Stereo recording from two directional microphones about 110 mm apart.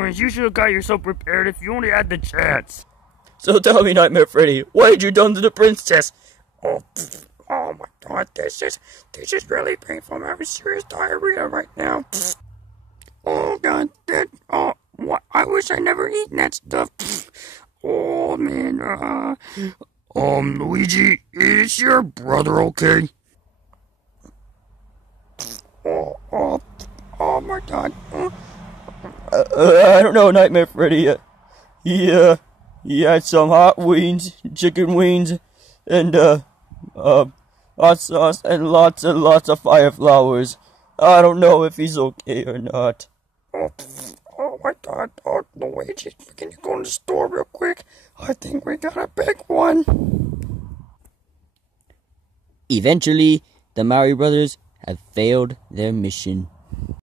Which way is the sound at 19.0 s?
25° right (ahead or behind).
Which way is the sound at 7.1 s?
20° right (ahead or behind).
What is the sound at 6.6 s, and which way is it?
Fart, 30° right (ahead or behind).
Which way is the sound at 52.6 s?
40° right (ahead or behind).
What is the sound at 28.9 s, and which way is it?
Burping, 5° right (ahead or behind).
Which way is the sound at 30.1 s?
Centre (ahead or behind).